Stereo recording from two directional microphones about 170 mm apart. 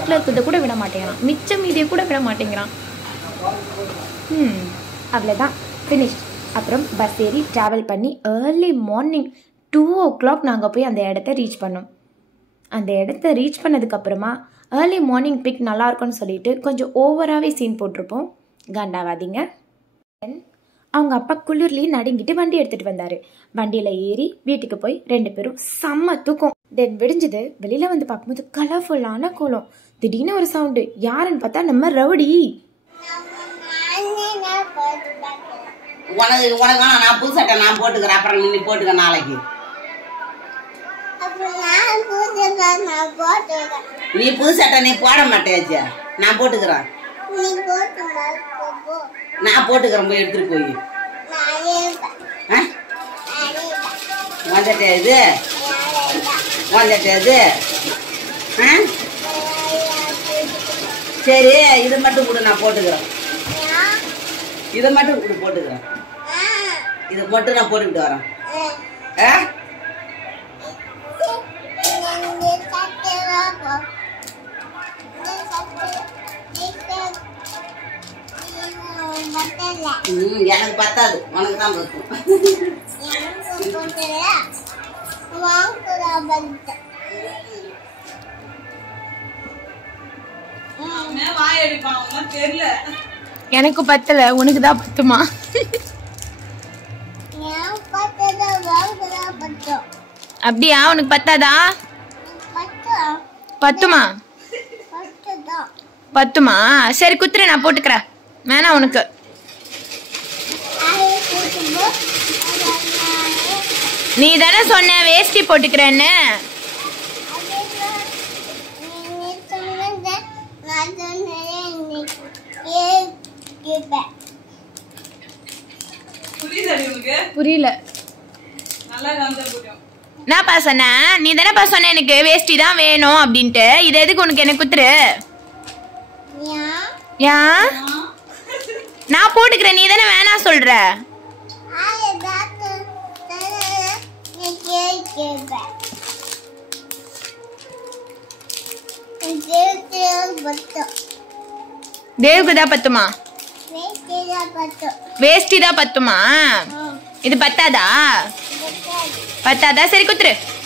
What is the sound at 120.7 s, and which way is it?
Child singing, 25° left (ahead or behind).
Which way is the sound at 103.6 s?
5° left (ahead or behind).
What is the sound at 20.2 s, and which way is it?
Speech, 15° right (ahead or behind).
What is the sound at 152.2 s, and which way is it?
Speech, 10° left (ahead or behind).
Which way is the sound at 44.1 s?
90° left.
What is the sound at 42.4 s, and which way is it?
A child's voice, 30° left (ahead or behind).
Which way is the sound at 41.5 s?
25° left (ahead or behind).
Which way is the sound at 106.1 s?
10° left (ahead or behind).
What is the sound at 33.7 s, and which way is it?
Child singing, 30° left (ahead or behind).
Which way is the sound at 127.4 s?
20° left (ahead or behind).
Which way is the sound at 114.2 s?
5° left (ahead or behind).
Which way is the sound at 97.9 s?
30° left (ahead or behind).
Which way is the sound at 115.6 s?
5° left (ahead or behind).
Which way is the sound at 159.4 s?
5° left (ahead or behind).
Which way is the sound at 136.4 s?
15° left (ahead or behind).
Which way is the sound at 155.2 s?
10° left (ahead or behind).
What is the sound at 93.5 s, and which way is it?
Speech, 15° left (ahead or behind).